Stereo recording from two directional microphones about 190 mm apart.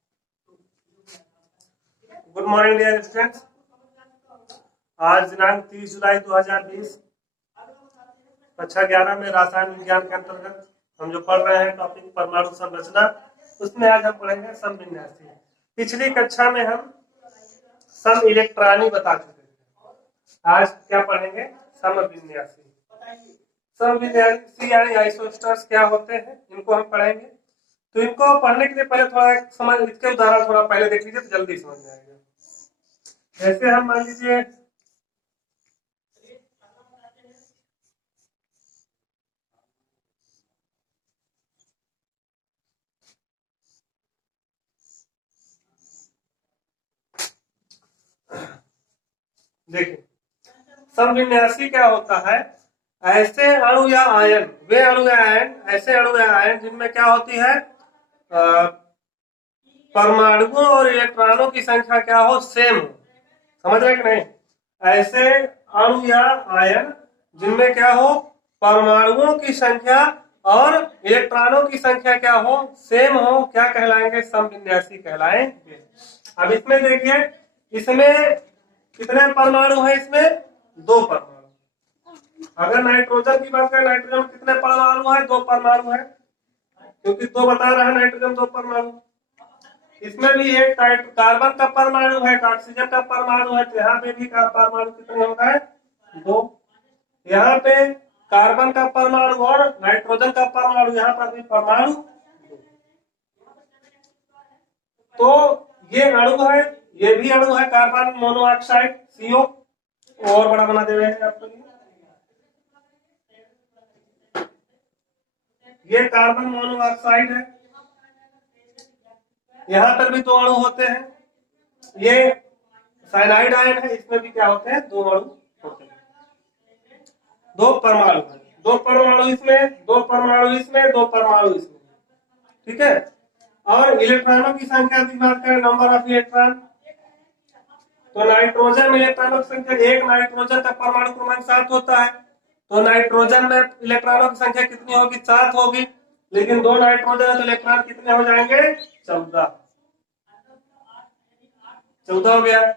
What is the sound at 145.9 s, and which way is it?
Speech, 20° left (ahead or behind).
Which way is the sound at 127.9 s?
15° left (ahead or behind).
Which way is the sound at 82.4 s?
15° left (ahead or behind).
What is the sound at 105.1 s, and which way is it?
A man's voice, 20° left (ahead or behind).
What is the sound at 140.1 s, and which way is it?
Speech, 15° left (ahead or behind).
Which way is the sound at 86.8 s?
15° left (ahead or behind).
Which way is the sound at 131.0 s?
20° left (ahead or behind).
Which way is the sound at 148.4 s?
15° left (ahead or behind).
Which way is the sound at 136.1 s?
15° left (ahead or behind).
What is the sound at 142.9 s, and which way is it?
Speech, 15° left (ahead or behind).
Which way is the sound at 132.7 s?
20° left (ahead or behind).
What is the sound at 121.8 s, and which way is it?
A man's voice, 15° left (ahead or behind).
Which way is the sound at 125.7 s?
15° left (ahead or behind).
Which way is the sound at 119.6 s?
20° left (ahead or behind).